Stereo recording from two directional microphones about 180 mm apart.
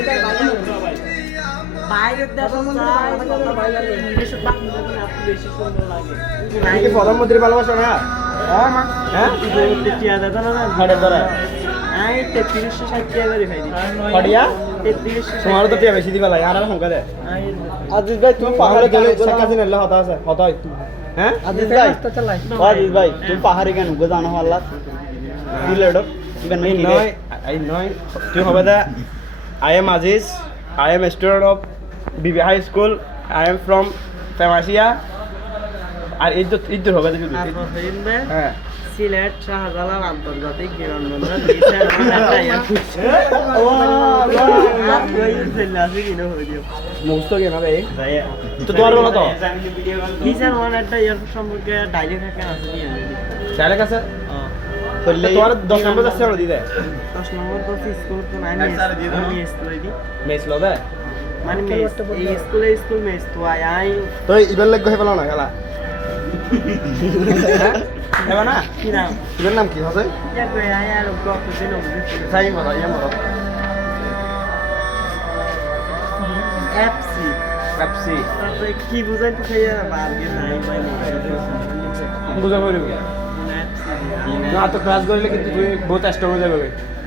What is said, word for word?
বাইরের দেশ নিজস্ব বাংলা আপনি বেশি সুন্দর লাগে নাকি প্রধানমন্ত্রী ভালোবাসো না হ্যাঁ টিয়া দাদা না ঘরে ধরা আই তেত্রিশশো ষাট টাকা করে খাই দিই কড়িয়া তেত্রিশশো তোমার তো টিয়া বেশি দিবা লাগে আর সংখ্যা দে আজিজ ভাই তুমি পাহাড়ে গেলে সাকাজি নেলে হতা আছে হতা হয় হ্যাঁ আজিজ ভাই আজিজ ভাই তুমি পাহাড়ে কেন গো জানো আল্লাহ দিলেডো বেন নয় আই নয় তুই হবে দা I am Aziz. I am a student of B B High School. I am from Tamasia. আর এই তো এই তো হবে দেখি তারপর হইবে হ্যাঁ সিলেট শাহজালাল আন্তর্জাতিক বিমানবন্দর নিচে আমরা একটা ও আর কই দিলাছি কিনো হইলো মুস্ত কেন ভাই ভাই তো তোমার বলো তো নিচে ওয়ান একটা ইয়ার সম্পর্কে ডাইলি থাকে আছে নিয়ে চাইলে কাছে তো তোমার দশ নম্বর আছে আর দিদা দশ নম্বর তো স্কুল তো নাই আমি স্কুল দি মেস লবে মানে মেস এই স্কুলে স্কুল মেস তো আই তো ইবেল লাগবে হেবলা না গালা হেবা না কি নাম ইবেল নাম কি হবে ইয়া কই আই আর ব্লক দিনো সাই মারা ইয়া মারা এফসি এফসি তো কি বুঝাইতে চাই বারগে নাই ভাই বুঝা পড়বে না তো ক্লাস করলে কিন্তু তুই বহুত কষ্ট হয়ে যাবে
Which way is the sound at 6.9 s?
15° left (ahead or behind).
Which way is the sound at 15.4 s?
30° left (ahead or behind).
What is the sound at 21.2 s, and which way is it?
A man's voice, 25° left (ahead or behind).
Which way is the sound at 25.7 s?
30° left (ahead or behind).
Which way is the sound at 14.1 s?
30° left (ahead or behind).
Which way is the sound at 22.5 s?
35° left (ahead or behind).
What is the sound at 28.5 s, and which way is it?
A man's voice, 30° left (ahead or behind).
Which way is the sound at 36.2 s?
35° left (ahead or behind).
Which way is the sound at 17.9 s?
30° left (ahead or behind).